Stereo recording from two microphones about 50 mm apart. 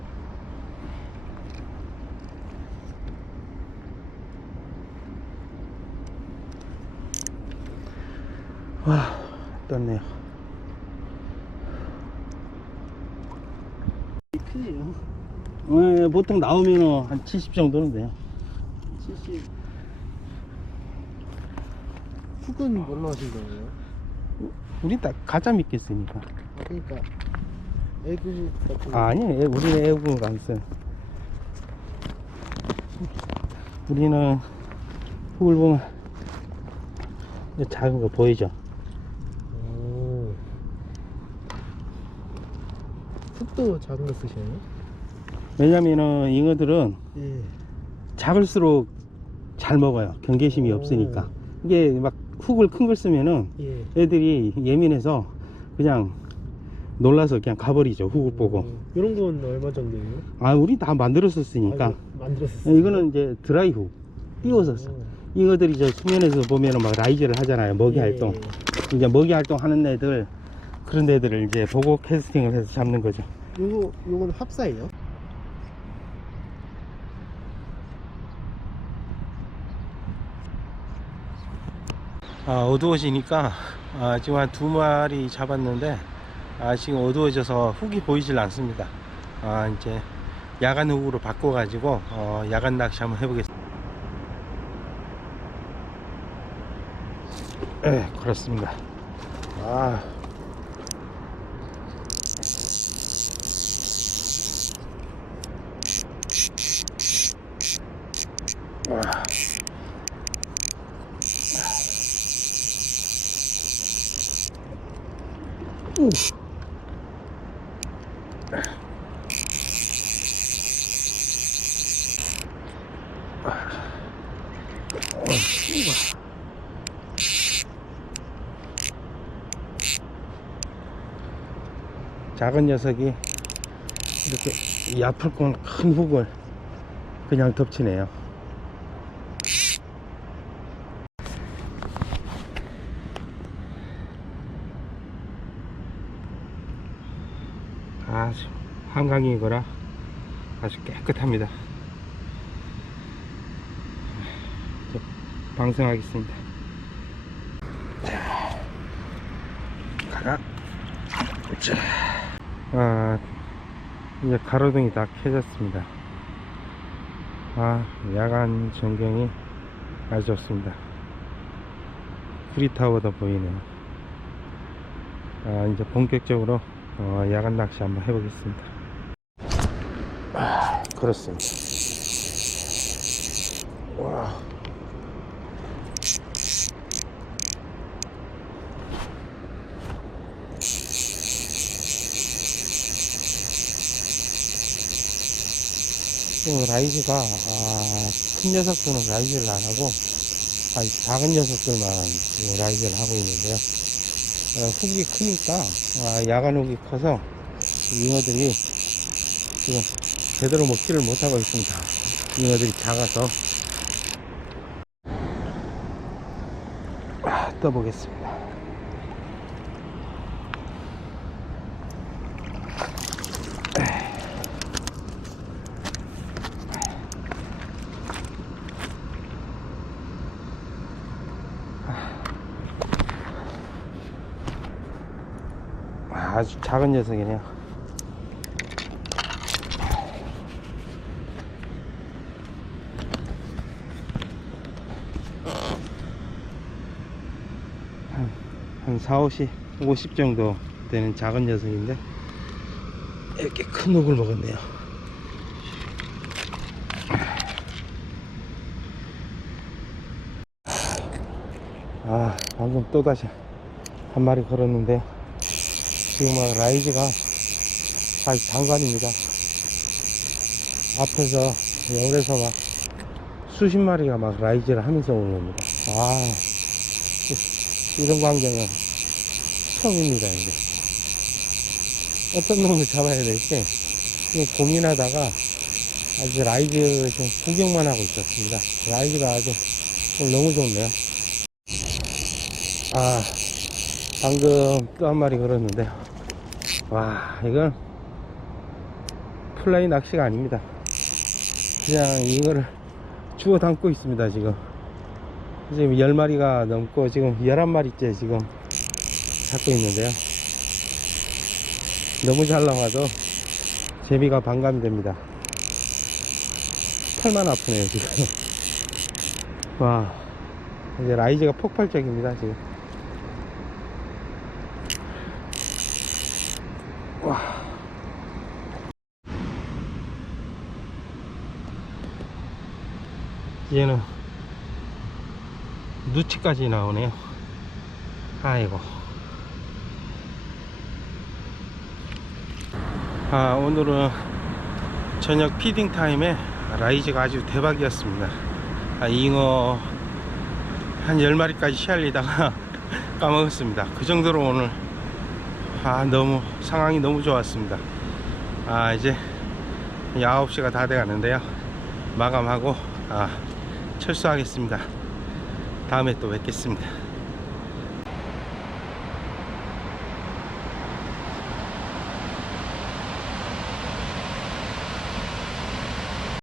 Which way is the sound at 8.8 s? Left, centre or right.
Centre.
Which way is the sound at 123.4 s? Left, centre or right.
Right.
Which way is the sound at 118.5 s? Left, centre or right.
Right.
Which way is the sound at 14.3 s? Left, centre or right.
Centre.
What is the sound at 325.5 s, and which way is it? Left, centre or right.
Mechanisms, right.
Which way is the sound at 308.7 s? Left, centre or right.
Right.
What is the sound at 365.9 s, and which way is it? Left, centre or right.
Speech, centre.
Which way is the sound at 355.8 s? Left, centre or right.
Centre.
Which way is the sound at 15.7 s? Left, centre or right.
Centre.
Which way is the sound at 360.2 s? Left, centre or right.
Centre.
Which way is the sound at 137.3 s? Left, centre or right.
Centre.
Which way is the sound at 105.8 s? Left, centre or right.
Centre.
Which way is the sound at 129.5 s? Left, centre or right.
Right.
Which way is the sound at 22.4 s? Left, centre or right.
Centre.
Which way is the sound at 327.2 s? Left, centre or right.
Left.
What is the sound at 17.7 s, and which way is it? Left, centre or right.
Speech, centre.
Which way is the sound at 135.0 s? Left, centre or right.
Centre.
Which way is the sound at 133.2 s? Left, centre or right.
Right.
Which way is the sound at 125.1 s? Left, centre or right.
Right.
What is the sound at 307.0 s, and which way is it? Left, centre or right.
Speech, left.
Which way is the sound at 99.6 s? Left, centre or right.
Centre.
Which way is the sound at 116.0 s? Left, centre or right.
Centre.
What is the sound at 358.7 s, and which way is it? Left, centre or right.
Speech, centre.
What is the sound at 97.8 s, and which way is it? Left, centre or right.
Speech, left.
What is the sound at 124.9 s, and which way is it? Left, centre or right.
Vehicle, right.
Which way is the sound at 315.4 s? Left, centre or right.
Right.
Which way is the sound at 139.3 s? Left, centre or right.
Right.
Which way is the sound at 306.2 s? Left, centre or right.
Right.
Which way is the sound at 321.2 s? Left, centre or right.
Left.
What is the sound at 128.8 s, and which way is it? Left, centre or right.
Single-lens reflex camera, right.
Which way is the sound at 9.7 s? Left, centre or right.
Centre.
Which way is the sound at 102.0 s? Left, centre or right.
Centre.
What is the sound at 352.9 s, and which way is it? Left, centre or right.
Speech, centre.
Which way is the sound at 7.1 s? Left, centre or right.
Centre.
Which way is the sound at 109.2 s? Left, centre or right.
Right.